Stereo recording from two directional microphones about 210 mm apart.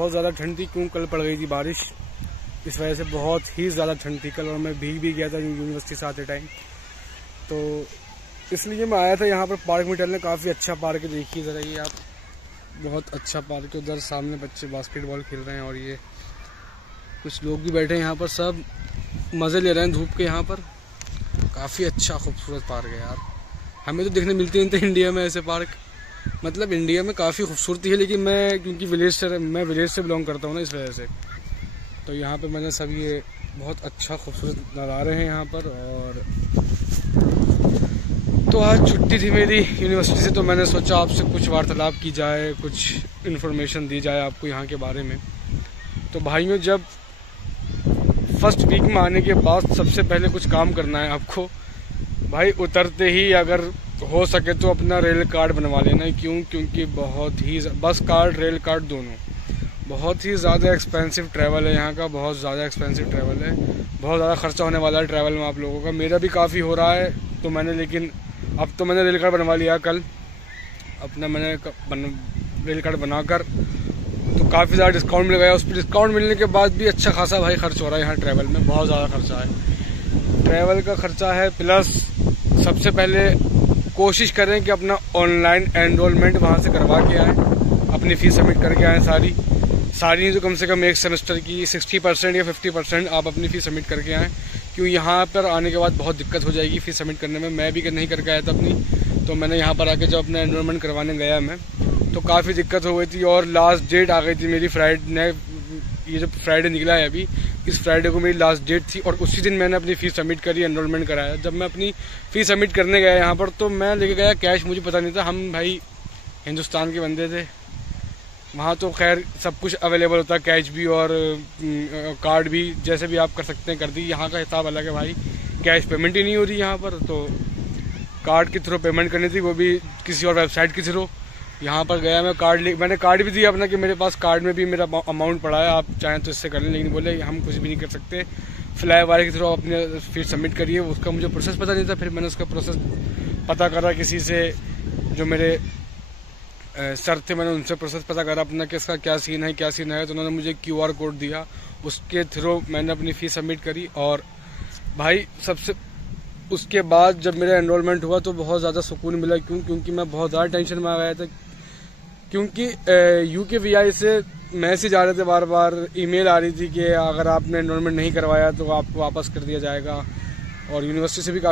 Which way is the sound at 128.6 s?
5° right (ahead or behind).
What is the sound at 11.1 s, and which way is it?
Speech, 5° left (ahead or behind).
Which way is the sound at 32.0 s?
30° left (ahead or behind).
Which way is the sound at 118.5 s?
5° right (ahead or behind).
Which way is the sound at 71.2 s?
10° right (ahead or behind).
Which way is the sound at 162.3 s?
5° right (ahead or behind).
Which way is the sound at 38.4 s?
5° right (ahead or behind).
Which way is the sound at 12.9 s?
45° left (ahead or behind).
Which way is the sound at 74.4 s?
10° right (ahead or behind).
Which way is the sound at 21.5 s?
Centre (ahead or behind).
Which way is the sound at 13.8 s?
20° left (ahead or behind).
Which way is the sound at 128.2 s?
5° right (ahead or behind).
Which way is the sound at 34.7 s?
20° left (ahead or behind).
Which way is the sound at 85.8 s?
5° right (ahead or behind).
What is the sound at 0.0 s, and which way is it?
Speech, 10° right (ahead or behind).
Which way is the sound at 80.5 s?
5° right (ahead or behind).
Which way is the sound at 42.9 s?
5° right (ahead or behind).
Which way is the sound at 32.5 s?
15° left (ahead or behind).